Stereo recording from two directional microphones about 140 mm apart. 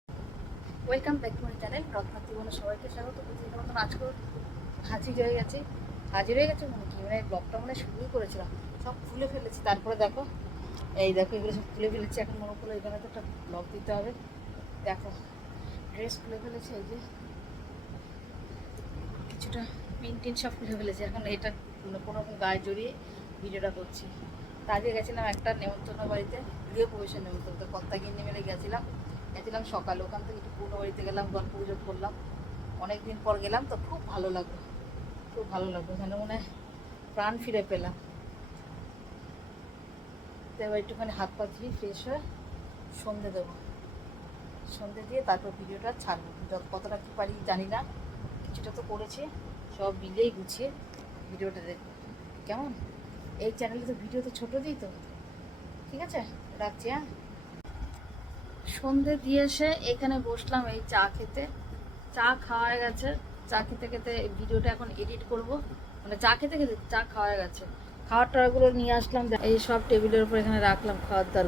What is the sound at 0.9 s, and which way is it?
Speech, 10° right (ahead or behind).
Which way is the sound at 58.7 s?
10° right (ahead or behind).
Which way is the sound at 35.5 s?
5° right (ahead or behind).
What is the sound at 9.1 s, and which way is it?
Speech, 15° right (ahead or behind).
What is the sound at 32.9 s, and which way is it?
Speech, 15° right (ahead or behind).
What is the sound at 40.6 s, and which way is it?
Speech, 15° right (ahead or behind).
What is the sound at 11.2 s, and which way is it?
Speech, 20° right (ahead or behind).